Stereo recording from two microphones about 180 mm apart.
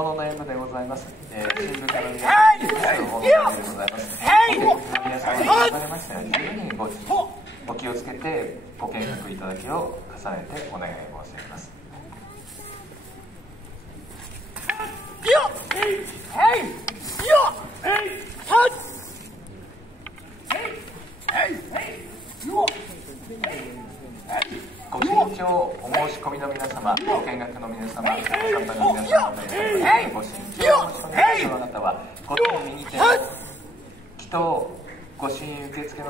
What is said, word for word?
の悩みでございます。えー、新聞から見られる報道でございます。皆様におかれましては、十分にごお気をつけてご見学いただきを重ねてお願い申し上げます。ご新調お申し込みの皆様、ご見学の皆様、お参加の皆様でご新調お申し込みの方は、ご当右手の祈祷ご支援受付の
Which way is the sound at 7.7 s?
15° left (ahead or behind).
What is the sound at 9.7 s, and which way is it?
A woman's voice, 10° left (ahead or behind).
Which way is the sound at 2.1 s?
Centre (ahead or behind).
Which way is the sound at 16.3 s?
15° left (ahead or behind).